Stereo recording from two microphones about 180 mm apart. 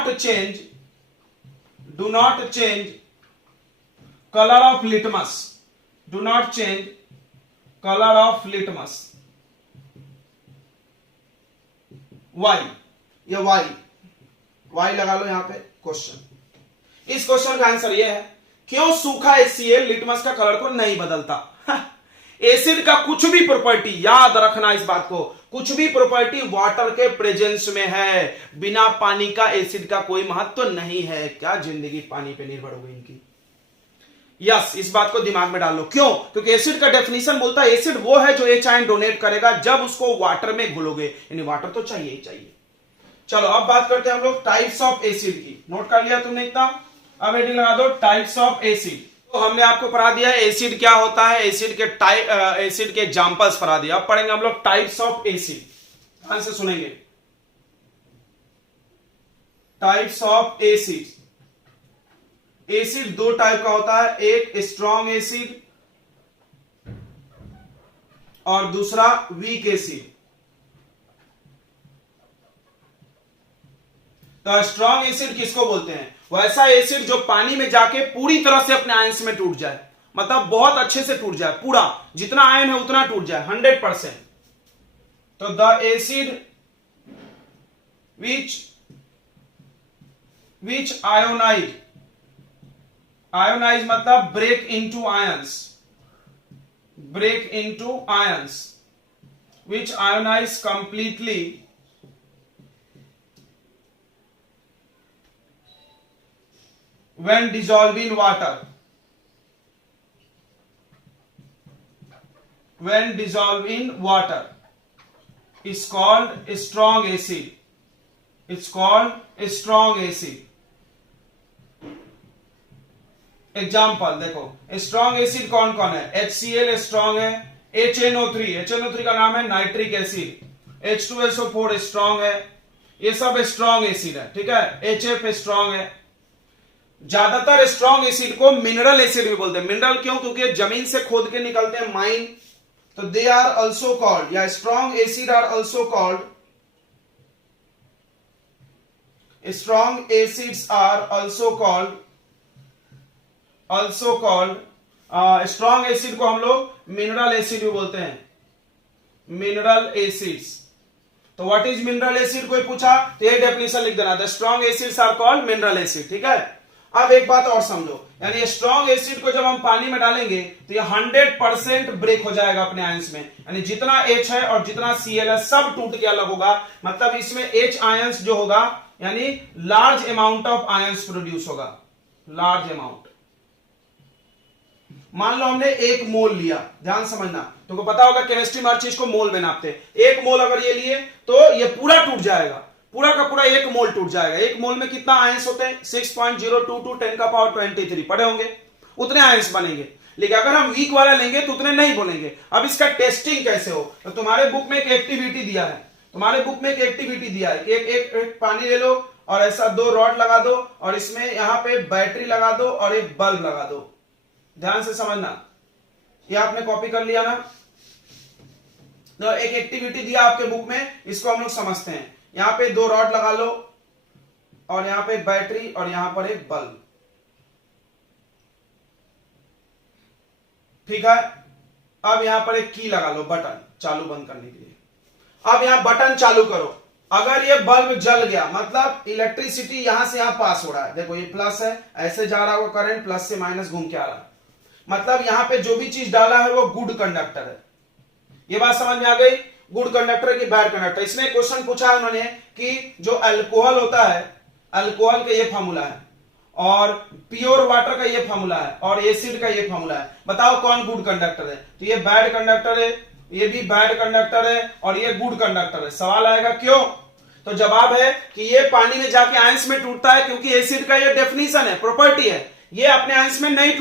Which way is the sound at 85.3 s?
10° left (ahead or behind).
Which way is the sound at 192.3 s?
15° left (ahead or behind).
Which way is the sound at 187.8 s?
20° left (ahead or behind).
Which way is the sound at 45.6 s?
15° left (ahead or behind).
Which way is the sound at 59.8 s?
20° left (ahead or behind).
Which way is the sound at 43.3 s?
20° left (ahead or behind).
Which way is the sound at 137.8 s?
20° left (ahead or behind).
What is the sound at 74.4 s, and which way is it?
A man's voice, 15° left (ahead or behind).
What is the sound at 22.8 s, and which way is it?
Speech, 10° left (ahead or behind).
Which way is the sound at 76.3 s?
25° left (ahead or behind).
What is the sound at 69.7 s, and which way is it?
A man's voice, 15° left (ahead or behind).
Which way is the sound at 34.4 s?
10° left (ahead or behind).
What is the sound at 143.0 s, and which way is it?
A man's voice, 15° left (ahead or behind).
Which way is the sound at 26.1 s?
10° left (ahead or behind).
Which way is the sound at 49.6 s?
10° left (ahead or behind).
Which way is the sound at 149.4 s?
15° left (ahead or behind).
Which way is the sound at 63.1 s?
20° left (ahead or behind).